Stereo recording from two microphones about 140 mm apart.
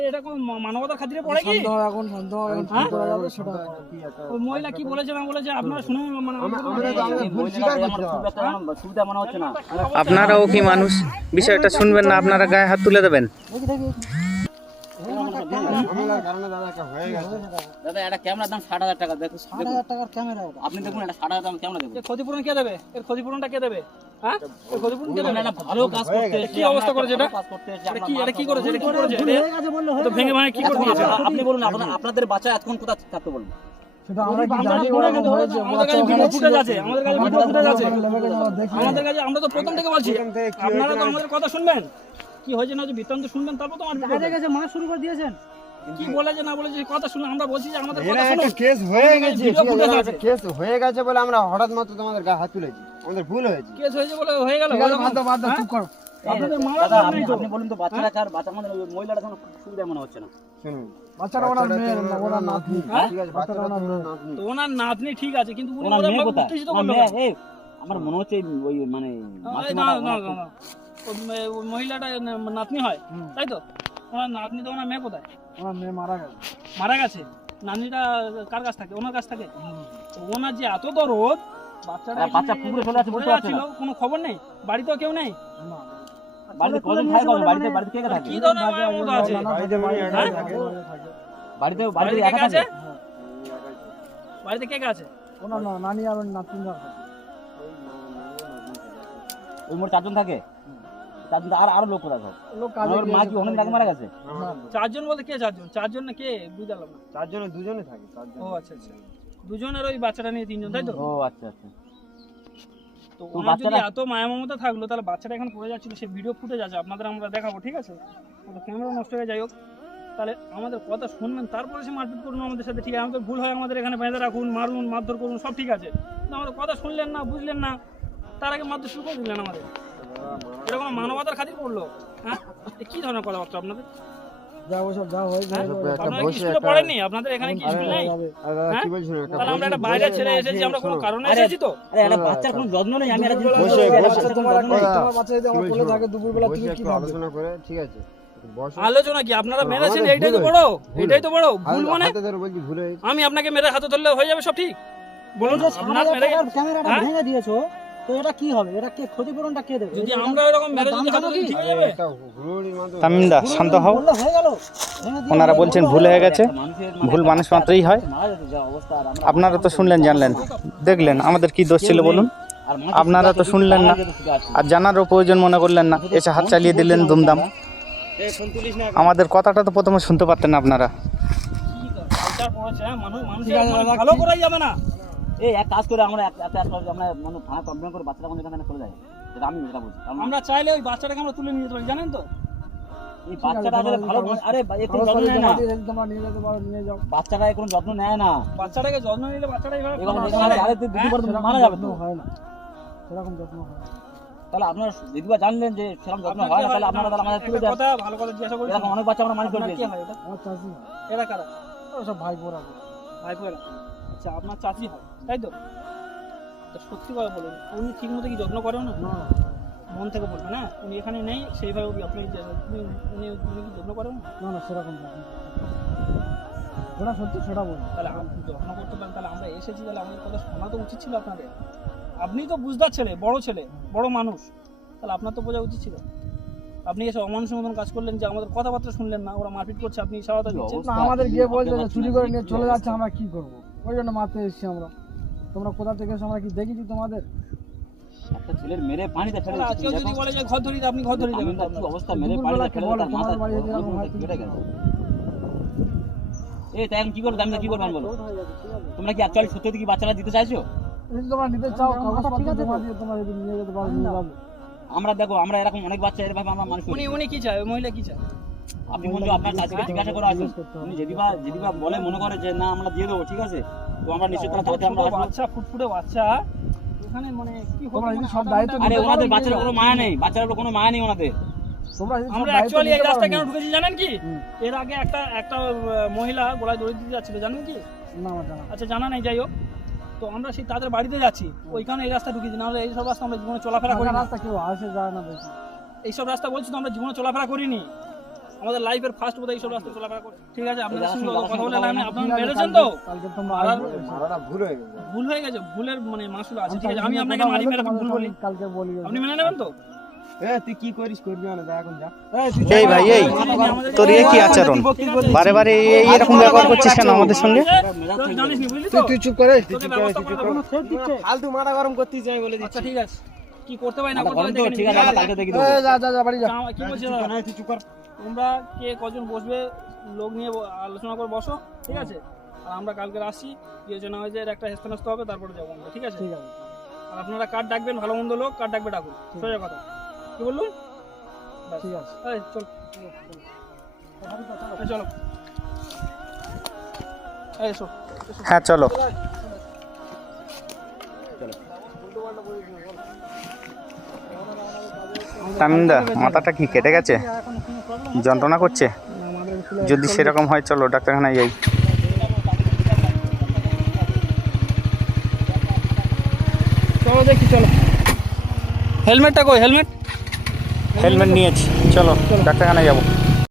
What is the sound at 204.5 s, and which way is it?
A man's voice, 60° left (ahead or behind).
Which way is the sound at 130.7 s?
Centre (ahead or behind).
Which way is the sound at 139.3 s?
10° right (ahead or behind).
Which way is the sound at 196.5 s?
65° left (ahead or behind).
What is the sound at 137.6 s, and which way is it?
Speech, 55° right (ahead or behind).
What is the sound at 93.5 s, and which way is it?
Music, centre (ahead or behind).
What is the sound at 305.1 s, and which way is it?
A man's voice, centre (ahead or behind).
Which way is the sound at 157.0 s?
25° left (ahead or behind).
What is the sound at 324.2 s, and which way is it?
Speech, 75° left (ahead or behind).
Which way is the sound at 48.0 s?
65° right (ahead or behind).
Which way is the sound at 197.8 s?
60° left (ahead or behind).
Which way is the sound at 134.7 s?
50° left (ahead or behind).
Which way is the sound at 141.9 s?
90° left.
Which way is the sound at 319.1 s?
90° right.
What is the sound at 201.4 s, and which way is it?
A man's voice, 40° left (ahead or behind).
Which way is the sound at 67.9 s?
60° left (ahead or behind).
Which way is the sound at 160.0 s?
35° right (ahead or behind).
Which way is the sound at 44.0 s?
80° right.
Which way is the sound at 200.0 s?
35° left (ahead or behind).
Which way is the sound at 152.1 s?
25° right (ahead or behind).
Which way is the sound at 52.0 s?
45° right (ahead or behind).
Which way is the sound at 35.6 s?
40° right (ahead or behind).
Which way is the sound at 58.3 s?
15° right (ahead or behind).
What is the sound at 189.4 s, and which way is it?
A man's voice, 45° left (ahead or behind).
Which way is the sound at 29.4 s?
45° right (ahead or behind).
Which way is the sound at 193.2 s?
50° left (ahead or behind).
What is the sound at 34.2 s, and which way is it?
A man's voice, 15° left (ahead or behind).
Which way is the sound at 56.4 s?
15° right (ahead or behind).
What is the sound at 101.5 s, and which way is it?
A man's voice, 60° left (ahead or behind).